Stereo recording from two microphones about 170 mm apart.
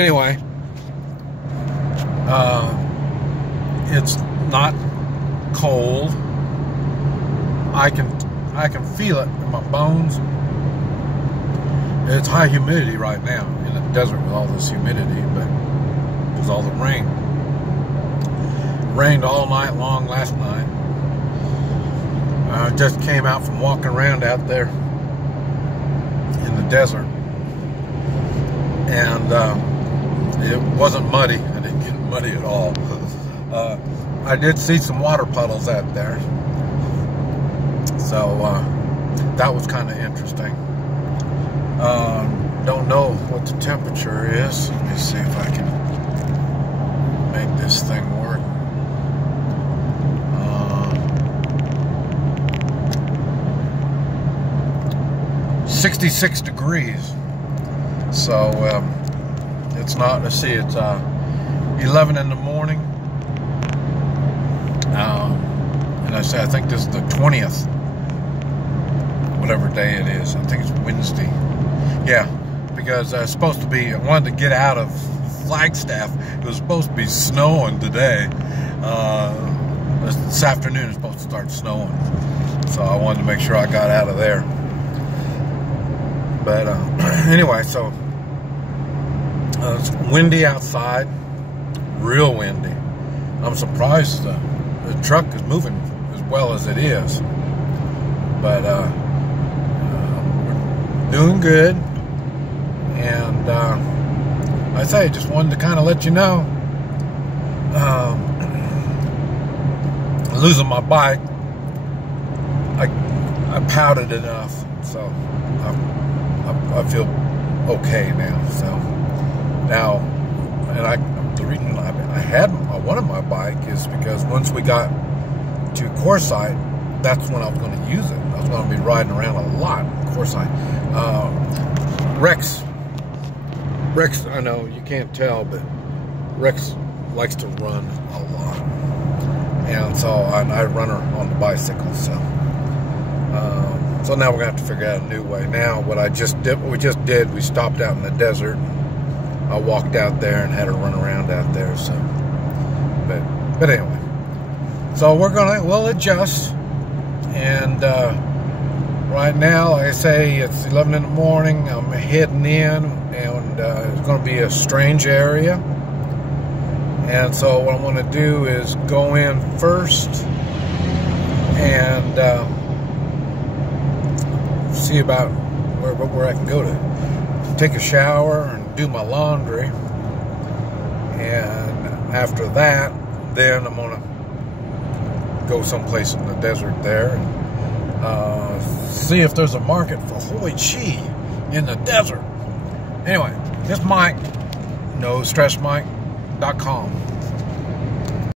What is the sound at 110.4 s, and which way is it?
Speech, 10° right (ahead or behind).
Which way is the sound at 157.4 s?
10° right (ahead or behind).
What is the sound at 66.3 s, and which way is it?
Speech, centre (ahead or behind).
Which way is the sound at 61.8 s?
5° right (ahead or behind).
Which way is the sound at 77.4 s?
5° right (ahead or behind).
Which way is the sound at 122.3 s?
15° right (ahead or behind).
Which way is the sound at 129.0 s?
10° right (ahead or behind).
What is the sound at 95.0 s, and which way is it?
Speech, 10° right (ahead or behind).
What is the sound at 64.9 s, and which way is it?
Vehicle, 10° right (ahead or behind).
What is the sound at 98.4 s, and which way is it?
Speech, 10° right (ahead or behind).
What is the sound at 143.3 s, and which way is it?
Speech, 15° right (ahead or behind).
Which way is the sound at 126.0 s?
10° right (ahead or behind).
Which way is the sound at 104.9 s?
10° right (ahead or behind).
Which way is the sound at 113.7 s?
15° right (ahead or behind).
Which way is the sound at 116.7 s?
10° right (ahead or behind).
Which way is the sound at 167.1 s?
10° right (ahead or behind).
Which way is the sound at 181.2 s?
15° right (ahead or behind).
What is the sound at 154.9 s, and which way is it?
Speech, 5° right (ahead or behind).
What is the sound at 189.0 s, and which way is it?
Speech, 20° right (ahead or behind).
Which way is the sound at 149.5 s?
10° right (ahead or behind).